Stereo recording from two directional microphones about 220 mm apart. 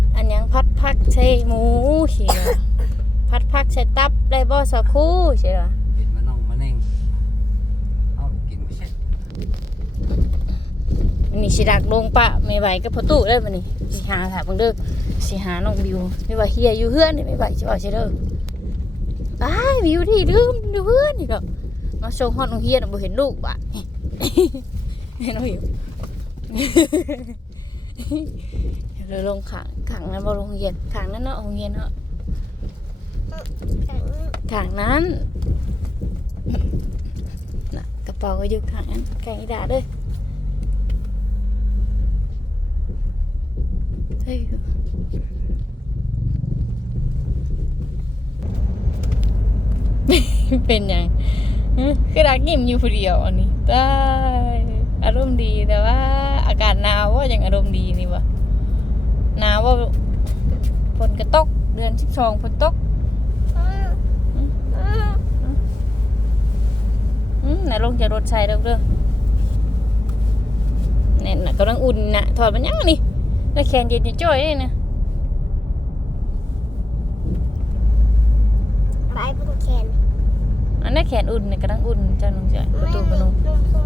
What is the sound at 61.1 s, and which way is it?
Speech, 20° left (ahead or behind).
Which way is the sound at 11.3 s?
35° left (ahead or behind).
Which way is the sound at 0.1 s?
25° left (ahead or behind).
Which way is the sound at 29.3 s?
20° left (ahead or behind).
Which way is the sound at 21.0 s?
20° left (ahead or behind).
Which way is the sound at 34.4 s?
20° left (ahead or behind).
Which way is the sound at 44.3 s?
35° left (ahead or behind).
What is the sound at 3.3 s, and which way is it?
Speech, 20° left (ahead or behind).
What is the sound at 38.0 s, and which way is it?
Speech, 40° left (ahead or behind).